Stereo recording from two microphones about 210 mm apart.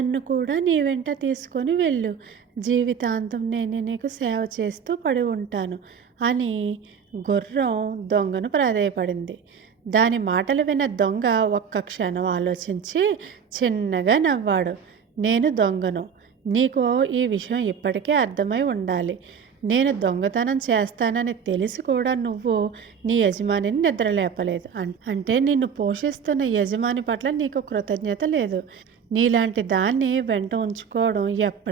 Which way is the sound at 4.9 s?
60° right (ahead or behind).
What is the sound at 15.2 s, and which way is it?
A woman's voice, 70° right (ahead or behind).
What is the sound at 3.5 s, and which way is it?
A woman's voice, 75° right (ahead or behind).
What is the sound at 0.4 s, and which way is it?
A woman's voice, 75° right (ahead or behind).